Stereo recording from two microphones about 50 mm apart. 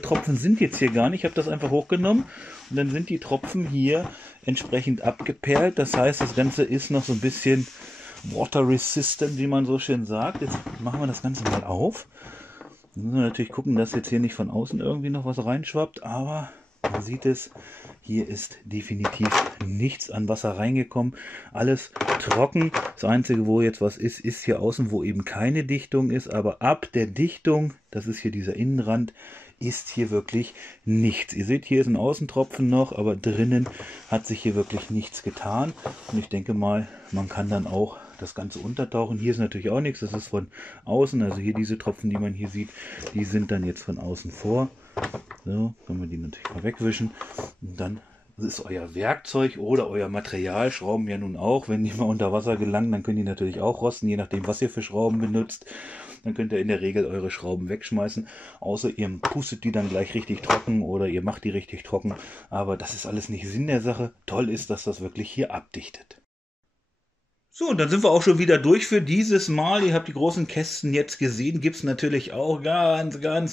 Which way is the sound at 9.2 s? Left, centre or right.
Right.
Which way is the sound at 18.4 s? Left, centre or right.
Right.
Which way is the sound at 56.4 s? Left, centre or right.
Centre.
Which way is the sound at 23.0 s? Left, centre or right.
Right.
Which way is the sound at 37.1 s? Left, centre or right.
Centre.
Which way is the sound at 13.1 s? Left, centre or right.
Right.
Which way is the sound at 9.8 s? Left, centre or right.
Right.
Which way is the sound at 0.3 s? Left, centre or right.
Right.